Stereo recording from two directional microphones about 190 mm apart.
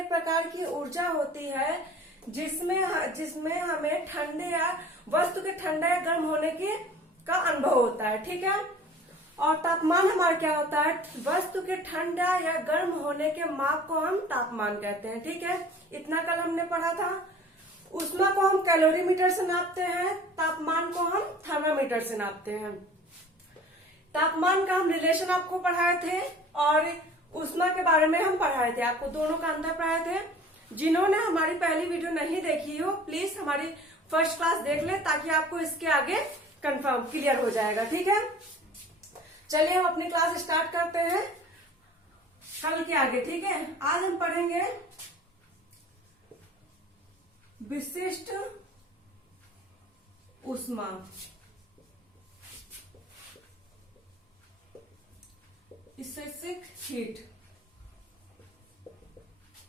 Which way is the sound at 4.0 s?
10° right (ahead or behind).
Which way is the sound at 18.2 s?
20° right (ahead or behind).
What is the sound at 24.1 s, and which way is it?
A woman's voice, 10° right (ahead or behind).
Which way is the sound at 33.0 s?
Centre (ahead or behind).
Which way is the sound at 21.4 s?
10° right (ahead or behind).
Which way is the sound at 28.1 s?
10° right (ahead or behind).